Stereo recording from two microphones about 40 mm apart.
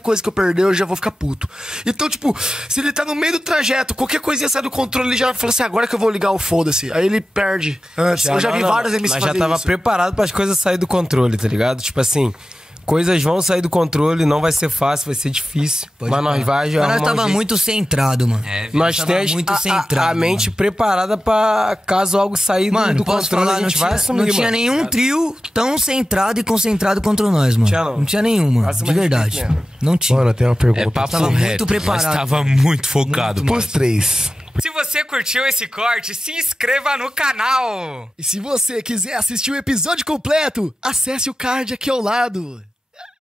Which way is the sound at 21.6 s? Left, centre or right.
Centre.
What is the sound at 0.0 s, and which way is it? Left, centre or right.
Speech, centre.